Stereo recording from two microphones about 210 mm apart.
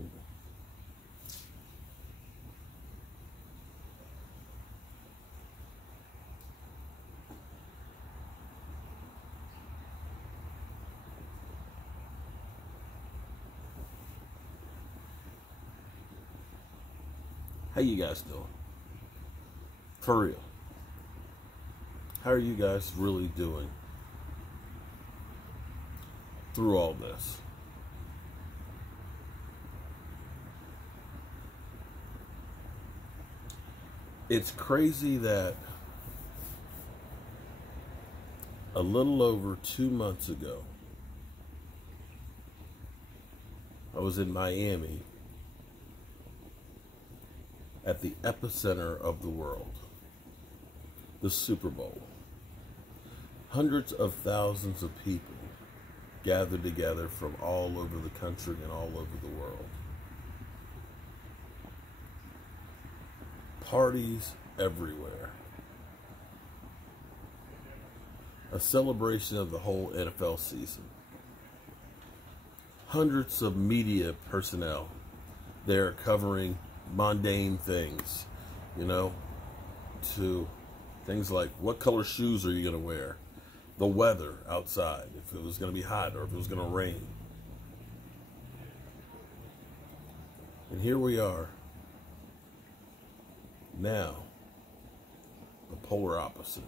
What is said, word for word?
How you guys doing? For real. How are you guys really doing through all this? It's crazy that a little over two months ago, I was in Miami at the epicenter of the world, the Super Bowl. Hundreds of thousands of people gathered together from all over the country and all over the world. Parties everywhere. A celebration of the whole N F L season. Hundreds of media personnel there covering mundane things, you know, to things like what color shoes are you going to wear, the weather outside, if it was going to be hot or if it was going to rain. And here we are now, the polar opposite.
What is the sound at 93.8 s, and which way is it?
Speech, 20° left (ahead or behind).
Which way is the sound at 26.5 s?
20° left (ahead or behind).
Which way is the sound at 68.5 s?
20° left (ahead or behind).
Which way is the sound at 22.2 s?
15° left (ahead or behind).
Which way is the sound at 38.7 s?
20° left (ahead or behind).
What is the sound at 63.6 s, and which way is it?
Speech, 20° left (ahead or behind).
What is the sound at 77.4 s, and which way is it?
Speech, 20° left (ahead or behind).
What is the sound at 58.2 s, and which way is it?
Speech, 20° left (ahead or behind).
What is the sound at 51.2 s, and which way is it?
A man's voice, 20° left (ahead or behind).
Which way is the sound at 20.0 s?
15° left (ahead or behind).